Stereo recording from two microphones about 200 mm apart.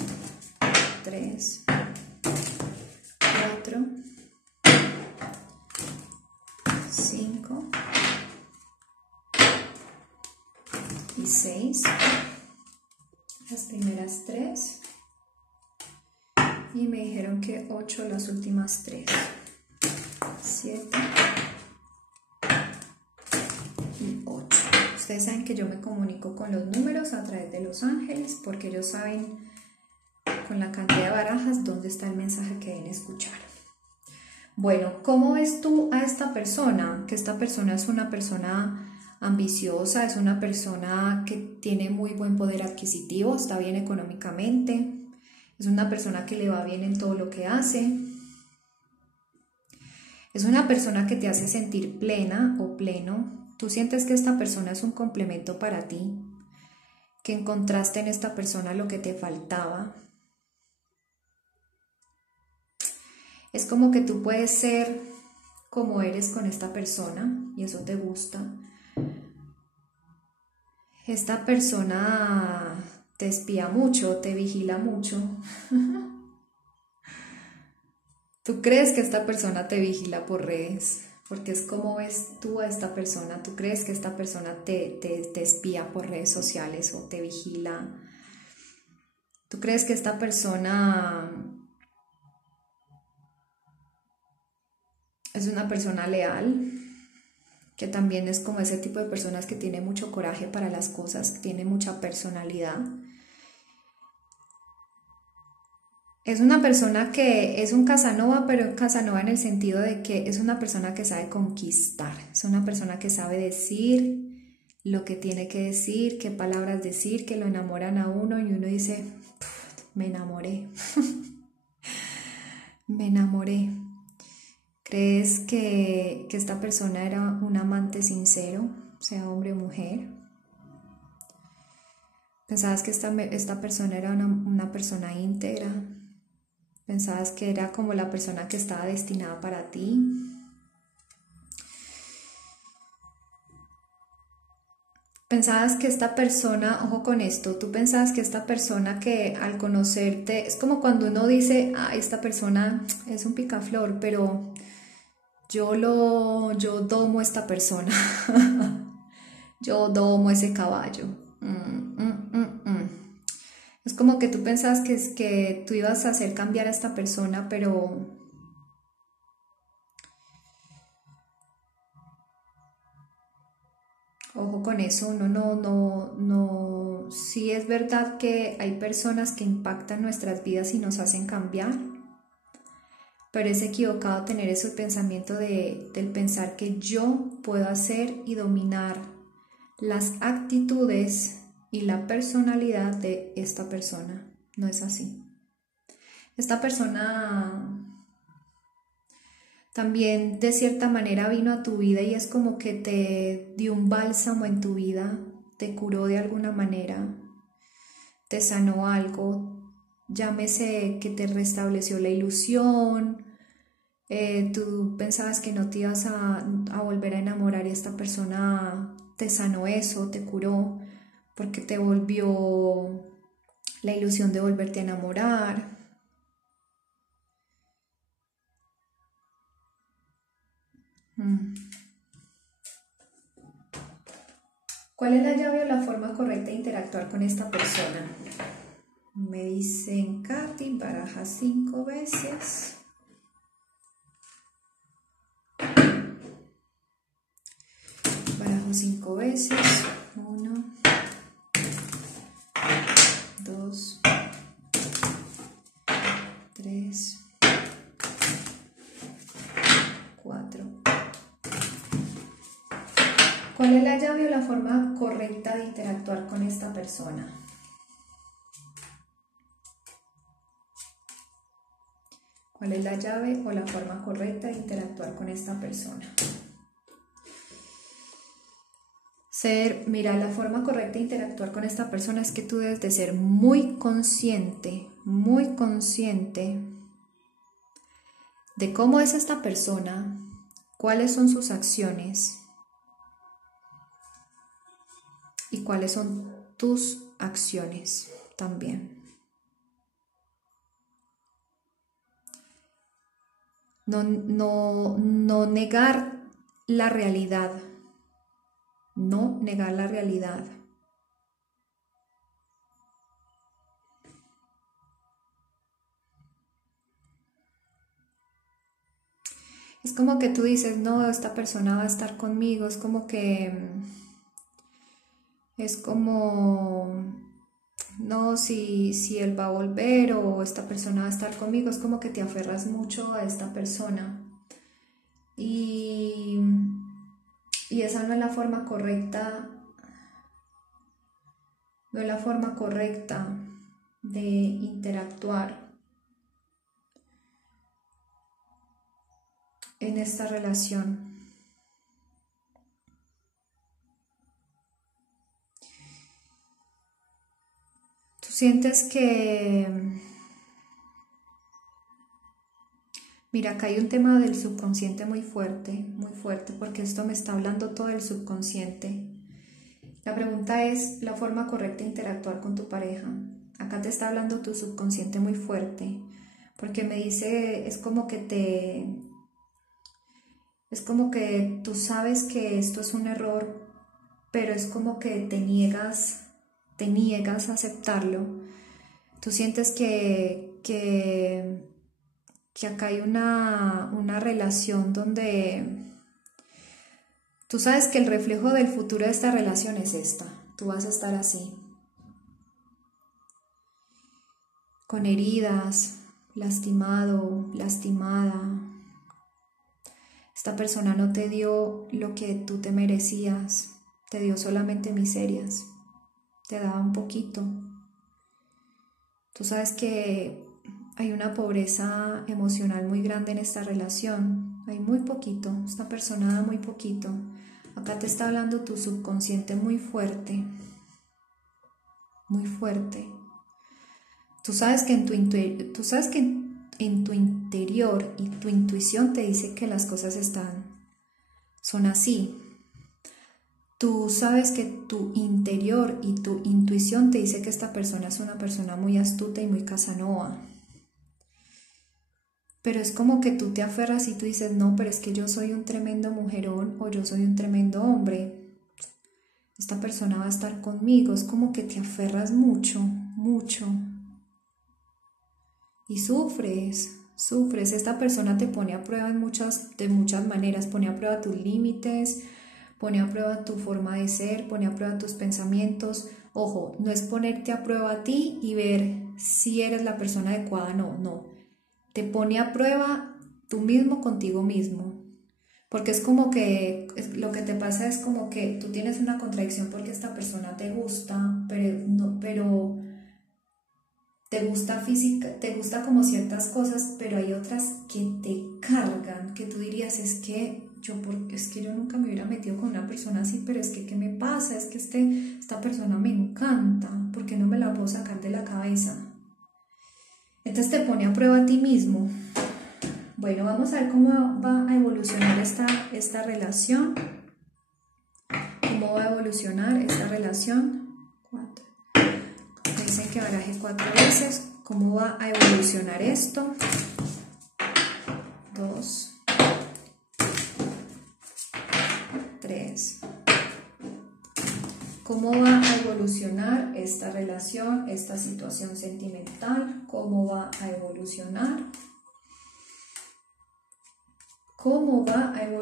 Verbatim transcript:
tres, cuatro, cinco y seis, las primeras tres, y me dijeron que ocho las últimas tres, siete y ocho. Ustedes saben que yo me comunico con los números a través de los ángeles, porque ellos saben con la cantidad de barajas dónde está el mensaje que deben escuchar. Bueno, ¿cómo ves tú a esta persona? Que esta persona es una persona ambiciosa, es una persona que tiene muy buen poder adquisitivo, está bien económicamente, es una persona que le va bien en todo lo que hace, es una persona que te hace sentir plena o pleno. Tú sientes que esta persona es un complemento para ti, que encontraste en esta persona lo que te faltaba. Es como que tú puedes ser como eres con esta persona y eso te gusta. Esta persona te espía mucho, te vigila mucho. Tú crees que esta persona te vigila por redes, porque es como ves tú a esta persona. Tú crees que esta persona te, te, te espía por redes sociales o te vigila. Tú crees que esta persona es una persona leal, que también es como ese tipo de personas que tiene mucho coraje para las cosas, que tiene mucha personalidad. Es una persona que es un Casanova, pero Casanova en el sentido de que es una persona que sabe conquistar, es una persona que sabe decir lo que tiene que decir, qué palabras decir, que lo enamoran a uno y uno dice, me enamoré, me enamoré. ¿Crees que, que esta persona era un amante sincero, sea hombre o mujer? ¿Pensabas que esta, esta persona era una, una persona íntegra? ¿Pensabas que era como la persona que estaba destinada para ti? ¿Pensabas que esta persona, ojo con esto, tú pensabas que esta persona que al conocerte, es como cuando uno dice, ah, esta persona es un picaflor, pero yo lo, yo domo a esta persona, yo domo ese caballo. Mm, mm, mm, mm. Es como que tú pensabas que, que tú ibas a hacer cambiar a esta persona, pero ojo con eso, uno no, no, no, sí es verdad que hay personas que impactan nuestras vidas y nos hacen cambiar, pero es equivocado tener ese pensamiento de, del pensar que yo puedo hacer y dominar las actitudes y la personalidad de esta persona. No es así. Esta persona también de cierta manera vino a tu vida y es como que te dio un bálsamo en tu vida, te curó de alguna manera, te sanó algo, llámese que te restableció la ilusión, eh, tú pensabas que no te ibas a, a volver a enamorar y esta persona te sanó eso, te curó, porque te volvió la ilusión de volverte a enamorar. Hmm. ¿Cuál es la llave o la forma correcta de interactuar con esta persona? Me dicen Katy, baraja cinco veces. Barajo cinco veces. Uno, dos, tres, cuatro. ¿Cuál es la llave o la forma correcta de interactuar con esta persona? ¿Cuál es la llave o la forma correcta de interactuar con esta persona? Ser, mira, la forma correcta de interactuar con esta persona es que tú debes de ser muy consciente, muy consciente de cómo es esta persona, cuáles son sus acciones y cuáles son tus acciones también. No, no, no negar la realidad. No negar la realidad. Es como que tú dices, no, esta persona va a estar conmigo, es como que, es como, no, si, si él va a volver o esta persona va a estar conmigo, es como que te aferras mucho a esta persona. Y... Y esa no es la forma correcta, no es la forma correcta de interactuar en esta relación. Tú sientes que, mira, acá hay un tema del subconsciente muy fuerte, muy fuerte, porque esto me está hablando todo del subconsciente. La pregunta es la forma correcta de interactuar con tu pareja. Acá te está hablando tu subconsciente muy fuerte, porque me dice, es como que te, es como que tú sabes que esto es un error, pero es como que te niegas, te niegas a aceptarlo. Tú sientes que, que que acá hay una, una relación donde tú sabes que el reflejo del futuro de esta relación es esta. Tú vas a estar así, con heridas, lastimado, lastimada. Esta persona no te dio lo que tú te merecías, te dio solamente miserias, te daba un poquito. Tú sabes que hay una pobreza emocional muy grande en esta relación. Hay muy poquito. Esta persona da muy poquito. Acá te está hablando tu subconsciente muy fuerte. Muy fuerte. Tú sabes que en tu, intu- tú sabes que en tu interior y tu intuición te dice que las cosas están, son así. Tú sabes que tu interior y tu intuición te dice que esta persona es una persona muy astuta y muy casanova. Pero es como que tú te aferras y tú dices, no, pero es que yo soy un tremendo mujerón o yo soy un tremendo hombre. Esta persona va a estar conmigo. Es como que te aferras mucho, mucho. Y sufres, sufres. Esta persona te pone a prueba en muchas, de muchas maneras. Pone a prueba tus límites, pone a prueba tu forma de ser, pone a prueba tus pensamientos. Ojo, no es ponerte a prueba a ti y ver si eres la persona adecuada, no, no. Te pone a prueba tú mismo contigo mismo, porque es como que lo que te pasa es como que tú tienes una contradicción porque esta persona te gusta, pero, no, pero te gusta física, te gusta como ciertas cosas, pero hay otras que te cargan, que tú dirías, es que yo, porque es que yo nunca me hubiera metido con una persona así, pero es que ¿qué me pasa? Es que este, esta persona me encanta, ¿por qué no me la puedo sacar de la cabeza? Entonces te pone a prueba a ti mismo. Bueno, vamos a ver cómo va a evolucionar esta, esta relación. ¿Cómo va a evolucionar esta relación? Cuatro. Me dicen que baraje cuatro veces. ¿Cómo va a evolucionar esto? Dos. Tres. ¿Cómo va a evolucionar esta relación, esta situación sentimental? ¿Cómo va a evolucionar? ¿Cómo va a evolucionar?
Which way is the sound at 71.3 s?
45° right (ahead or behind).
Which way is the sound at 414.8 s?
40° right (ahead or behind).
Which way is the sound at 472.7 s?
45° right (ahead or behind).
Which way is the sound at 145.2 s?
40° right (ahead or behind).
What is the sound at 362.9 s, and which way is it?
A woman's voice, 45° right (ahead or behind).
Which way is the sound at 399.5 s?
25° right (ahead or behind).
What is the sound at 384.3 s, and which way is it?
A woman's voice, 45° right (ahead or behind).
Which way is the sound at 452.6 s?
40° right (ahead or behind).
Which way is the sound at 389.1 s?
45° right (ahead or behind).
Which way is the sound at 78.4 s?
40° right (ahead or behind).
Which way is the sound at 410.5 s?
40° right (ahead or behind).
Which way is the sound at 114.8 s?
45° right (ahead or behind).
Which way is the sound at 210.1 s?
45° right (ahead or behind).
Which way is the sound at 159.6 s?
50° right (ahead or behind).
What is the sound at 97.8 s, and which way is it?
A woman's voice, 45° right (ahead or behind).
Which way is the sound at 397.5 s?
45° right (ahead or behind).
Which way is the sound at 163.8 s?
45° right (ahead or behind).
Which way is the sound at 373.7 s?
45° right (ahead or behind).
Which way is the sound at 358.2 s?
45° right (ahead or behind).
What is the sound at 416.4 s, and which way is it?
Speech, 40° right (ahead or behind).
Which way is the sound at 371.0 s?
45° right (ahead or behind).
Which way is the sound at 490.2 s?
40° right (ahead or behind).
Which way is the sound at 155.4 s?
45° right (ahead or behind).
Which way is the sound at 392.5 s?
40° right (ahead or behind).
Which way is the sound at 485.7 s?
40° right (ahead or behind).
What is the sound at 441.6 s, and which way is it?
A woman's voice, 40° right (ahead or behind).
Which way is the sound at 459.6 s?
40° right (ahead or behind).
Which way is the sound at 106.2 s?
45° right (ahead or behind).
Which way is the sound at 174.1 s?
50° right (ahead or behind).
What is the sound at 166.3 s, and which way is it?
Speech, 45° right (ahead or behind).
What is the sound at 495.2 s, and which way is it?
A woman's voice, 40° right (ahead or behind).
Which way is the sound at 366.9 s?
45° right (ahead or behind).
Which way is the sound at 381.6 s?
45° right (ahead or behind).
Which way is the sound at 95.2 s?
45° right (ahead or behind).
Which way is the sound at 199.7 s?
45° right (ahead or behind).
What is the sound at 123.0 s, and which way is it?
A woman's voice, 45° right (ahead or behind).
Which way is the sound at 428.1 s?
40° right (ahead or behind).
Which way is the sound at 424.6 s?
40° right (ahead or behind).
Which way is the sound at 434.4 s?
40° right (ahead or behind).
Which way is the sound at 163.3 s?
50° right (ahead or behind).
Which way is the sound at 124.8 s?
45° right (ahead or behind).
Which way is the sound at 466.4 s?
40° right (ahead or behind).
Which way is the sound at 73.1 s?
45° right (ahead or behind).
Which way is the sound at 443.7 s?
40° right (ahead or behind).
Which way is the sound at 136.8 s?
45° right (ahead or behind).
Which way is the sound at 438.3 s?
40° right (ahead or behind).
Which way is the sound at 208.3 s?
45° right (ahead or behind).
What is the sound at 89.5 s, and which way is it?
A woman's voice, 45° right (ahead or behind).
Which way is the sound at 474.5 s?
45° right (ahead or behind).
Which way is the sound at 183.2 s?
45° right (ahead or behind).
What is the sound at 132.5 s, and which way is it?
A woman's voice, 45° right (ahead or behind).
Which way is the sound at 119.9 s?
45° right (ahead or behind).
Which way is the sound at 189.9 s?
45° right (ahead or behind).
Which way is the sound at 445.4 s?
35° right (ahead or behind).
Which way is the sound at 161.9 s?
50° right (ahead or behind).